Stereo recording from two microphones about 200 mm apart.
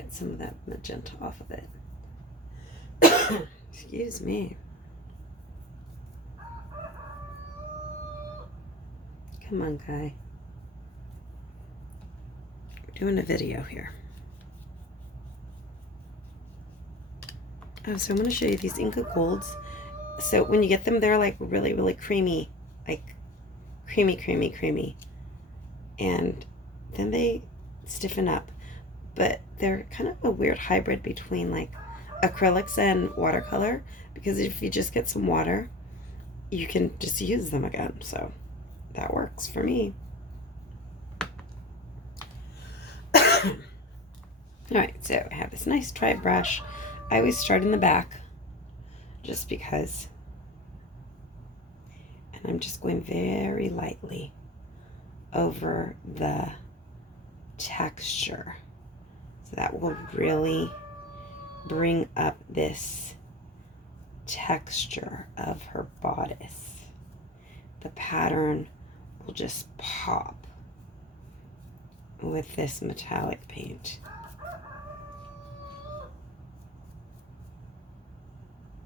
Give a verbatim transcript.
Get some of that magenta off of it. Excuse me. Come on, Kai. We're doing a video here. Oh, so I'm going to show you these Inca Golds. So when you get them, they're like really, really creamy. Like creamy, creamy, creamy. And then they stiffen up. But they're kind of a weird hybrid between like acrylics and watercolor. Because if you just get some water, you can just use them again. So that works for me. Alright, so I have this nice tri brush. I always start in the back just because. And I'm just going very lightly over the texture. So that will really bring up this texture of her bodice. The pattern will just pop with this metallic paint.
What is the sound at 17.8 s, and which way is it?
Speech, 45° left (ahead or behind).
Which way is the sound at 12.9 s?
50° left (ahead or behind).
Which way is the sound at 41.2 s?
5° left (ahead or behind).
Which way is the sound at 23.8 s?
40° left (ahead or behind).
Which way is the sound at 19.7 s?
40° left (ahead or behind).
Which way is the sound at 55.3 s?
35° left (ahead or behind).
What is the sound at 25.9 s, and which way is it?
Speech, 40° left (ahead or behind).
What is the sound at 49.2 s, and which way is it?
Speech, 35° left (ahead or behind).